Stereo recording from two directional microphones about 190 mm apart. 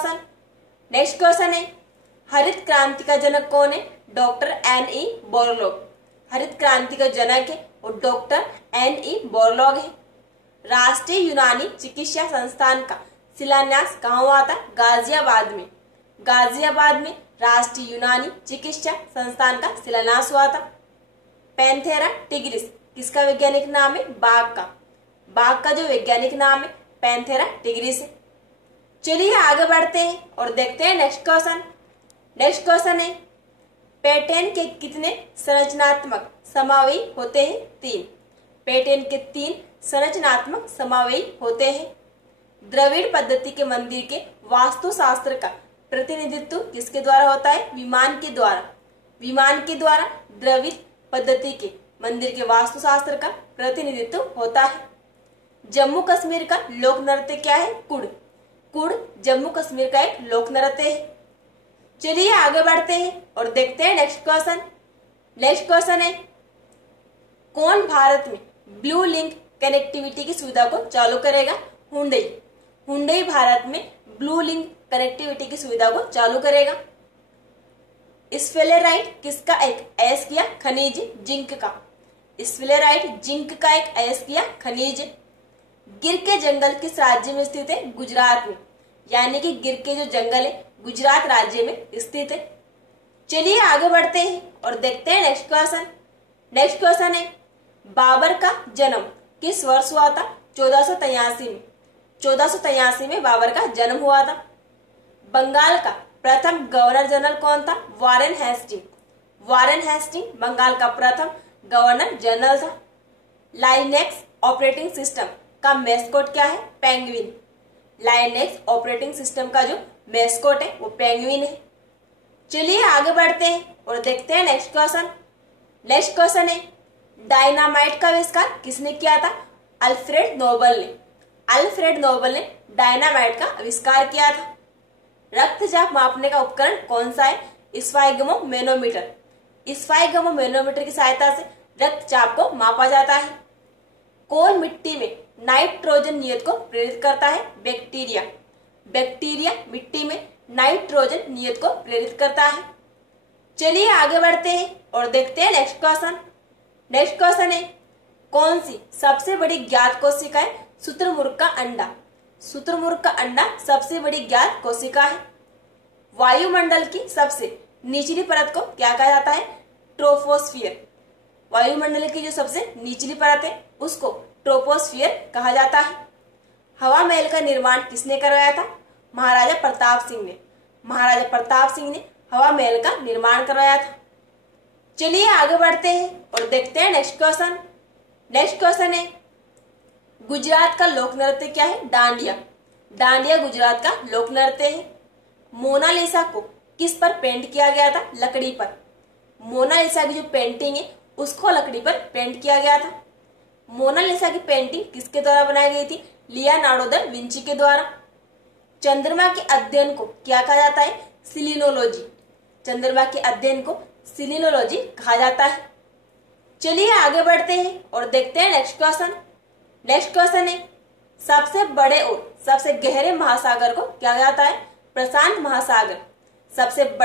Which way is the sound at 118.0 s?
15° left (ahead or behind).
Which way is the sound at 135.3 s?
15° left (ahead or behind).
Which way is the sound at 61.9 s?
15° left (ahead or behind).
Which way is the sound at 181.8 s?
15° left (ahead or behind).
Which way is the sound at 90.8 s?
15° left (ahead or behind).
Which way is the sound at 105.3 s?
15° left (ahead or behind).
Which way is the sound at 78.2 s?
15° left (ahead or behind).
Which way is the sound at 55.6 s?
15° left (ahead or behind).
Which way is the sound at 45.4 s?
15° left (ahead or behind).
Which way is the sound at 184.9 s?
15° left (ahead or behind).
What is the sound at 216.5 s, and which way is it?
A woman's voice, 15° left (ahead or behind).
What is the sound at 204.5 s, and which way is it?
A woman's voice, 15° left (ahead or behind).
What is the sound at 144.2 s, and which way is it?
A woman's voice, 15° left (ahead or behind).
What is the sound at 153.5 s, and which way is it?
A woman's voice, 15° left (ahead or behind).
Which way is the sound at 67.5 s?
15° left (ahead or behind).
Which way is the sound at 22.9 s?
15° left (ahead or behind).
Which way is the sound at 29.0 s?
15° left (ahead or behind).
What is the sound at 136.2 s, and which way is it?
A woman's voice, 15° left (ahead or behind).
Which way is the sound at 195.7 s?
15° left (ahead or behind).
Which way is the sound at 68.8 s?
15° left (ahead or behind).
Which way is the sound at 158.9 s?
15° left (ahead or behind).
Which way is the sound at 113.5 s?
15° left (ahead or behind).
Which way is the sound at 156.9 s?
15° left (ahead or behind).